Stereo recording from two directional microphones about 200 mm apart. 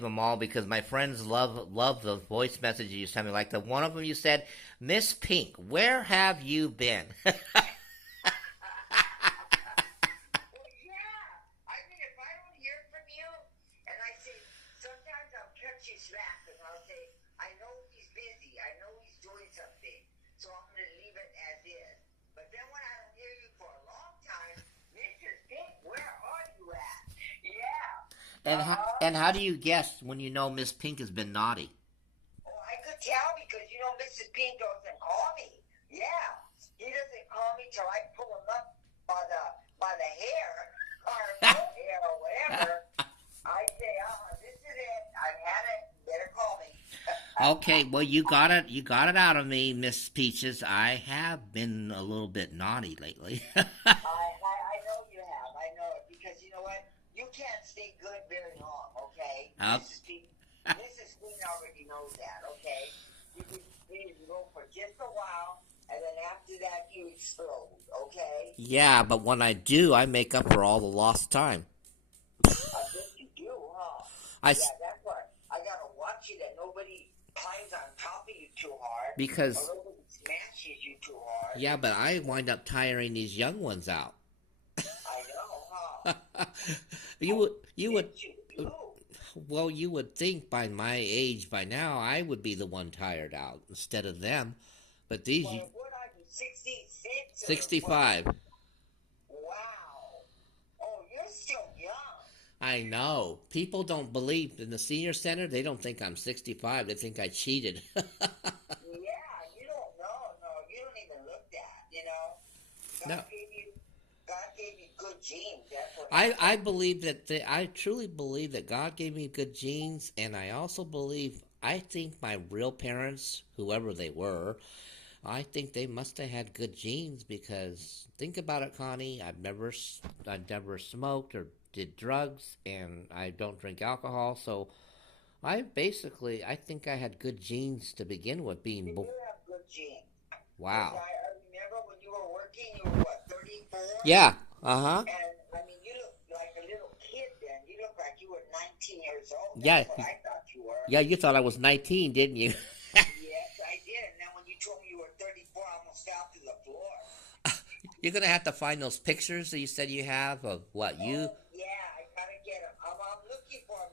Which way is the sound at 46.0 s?
50° left (ahead or behind).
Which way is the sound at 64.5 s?
25° left (ahead or behind).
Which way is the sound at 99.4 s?
30° left (ahead or behind).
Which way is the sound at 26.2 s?
40° right (ahead or behind).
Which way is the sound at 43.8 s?
35° left (ahead or behind).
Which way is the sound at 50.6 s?
90° left.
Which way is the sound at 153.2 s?
40° left (ahead or behind).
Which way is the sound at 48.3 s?
90° left.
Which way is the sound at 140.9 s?
40° left (ahead or behind).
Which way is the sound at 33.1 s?
45° left (ahead or behind).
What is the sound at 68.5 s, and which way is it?
Speech, 35° left (ahead or behind).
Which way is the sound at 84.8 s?
30° left (ahead or behind).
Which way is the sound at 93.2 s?
20° left (ahead or behind).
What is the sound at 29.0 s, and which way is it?
Speech, centre (ahead or behind).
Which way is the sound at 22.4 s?
15° left (ahead or behind).